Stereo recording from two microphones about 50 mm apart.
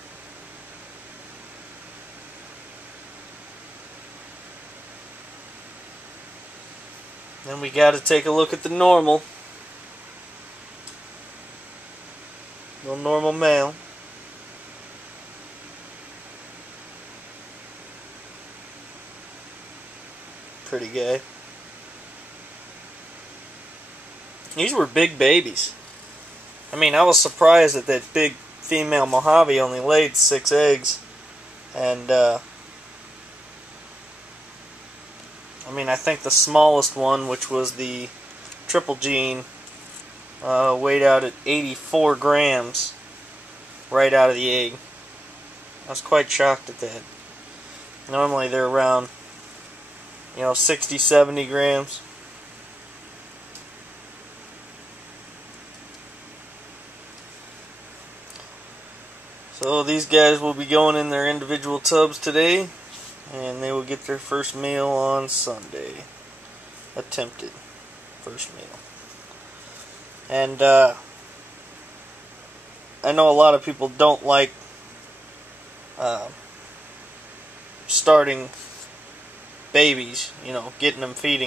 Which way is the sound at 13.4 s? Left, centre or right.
Centre.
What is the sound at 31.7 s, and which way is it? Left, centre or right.
Speech, centre.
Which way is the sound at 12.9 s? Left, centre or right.
Centre.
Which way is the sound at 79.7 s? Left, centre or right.
Centre.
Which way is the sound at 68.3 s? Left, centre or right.
Right.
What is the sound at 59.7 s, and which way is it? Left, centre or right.
Speech, centre.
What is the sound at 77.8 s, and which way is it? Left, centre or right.
Speech, centre.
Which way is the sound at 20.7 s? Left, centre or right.
Centre.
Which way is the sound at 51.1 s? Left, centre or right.
Centre.